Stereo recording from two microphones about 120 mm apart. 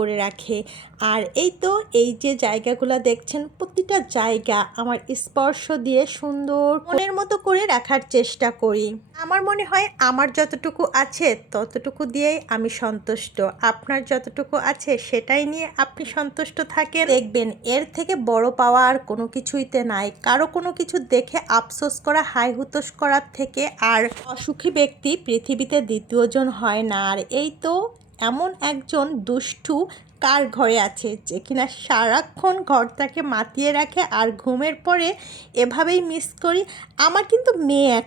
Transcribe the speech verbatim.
করে রাখে। আর এই তো এই যে জায়গাগুলো দেখছেন, প্রতিটা জায়গা আমার স্পর্শ দিয়ে সুন্দর মনের মতো করে রাখার চেষ্টা করি। আমার মনে হয় আমার যতটুকু আছে ততটুকু দিয়েই আমি সন্তুষ্ট। আপনার যতটুকু আছে সেটাই নিয়ে আপনি সন্তুষ্ট থাকেন, দেখবেন এর থেকে বড় পাওয়া আর কোনো কিছুইতে নাই। কারো কোনো কিছু দেখে আফসোস করা, হাই হুতোষ করার থেকে আর অসুখী ব্যক্তি পৃথিবীতে দ্বিতীয়জন হয় না। আর এই তো এমন একজন দুষ্টু কার ঘরে আছে যে কিনা সারাক্ষণ ঘরটাকে মাতিয়ে রাখে, আর ঘুমের পরে এভাবেই মিস করি। আমার কিন্তু মেয়ে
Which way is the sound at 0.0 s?
50° right (ahead or behind).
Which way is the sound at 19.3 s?
20° right (ahead or behind).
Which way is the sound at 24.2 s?
45° right (ahead or behind).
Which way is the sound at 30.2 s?
50° right (ahead or behind).